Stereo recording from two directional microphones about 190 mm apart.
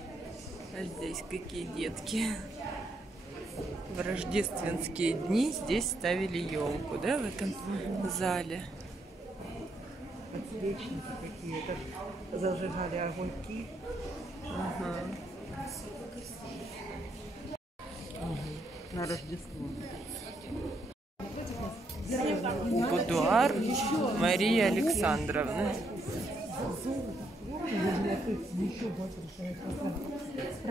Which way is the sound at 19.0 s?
15° left (ahead or behind).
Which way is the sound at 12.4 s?
35° right (ahead or behind).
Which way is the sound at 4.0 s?
5° right (ahead or behind).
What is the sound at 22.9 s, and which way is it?
Speech, centre (ahead or behind).